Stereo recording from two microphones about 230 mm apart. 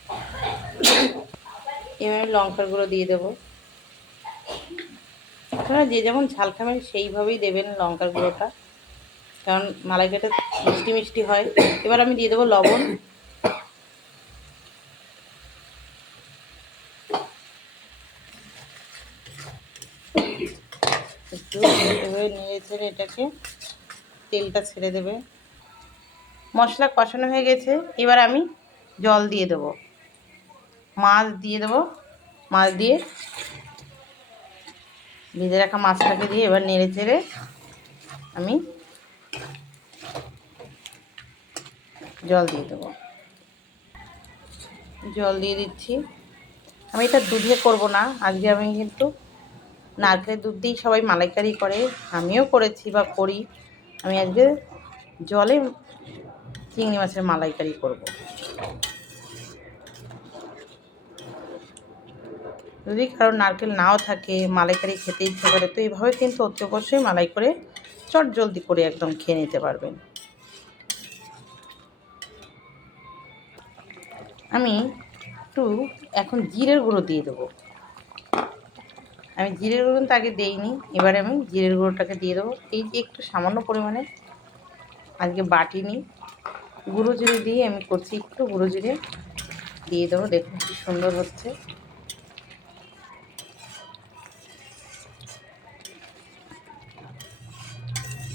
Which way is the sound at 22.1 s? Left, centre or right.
Centre.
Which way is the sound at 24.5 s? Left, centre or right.
Centre.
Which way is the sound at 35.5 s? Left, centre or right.
Centre.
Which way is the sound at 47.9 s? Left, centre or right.
Centre.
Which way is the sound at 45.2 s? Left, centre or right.
Centre.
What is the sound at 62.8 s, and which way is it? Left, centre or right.
Speech, centre.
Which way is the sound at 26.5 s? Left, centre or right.
Centre.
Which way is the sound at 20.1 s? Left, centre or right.
Centre.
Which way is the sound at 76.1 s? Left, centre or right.
Centre.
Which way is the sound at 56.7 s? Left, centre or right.
Centre.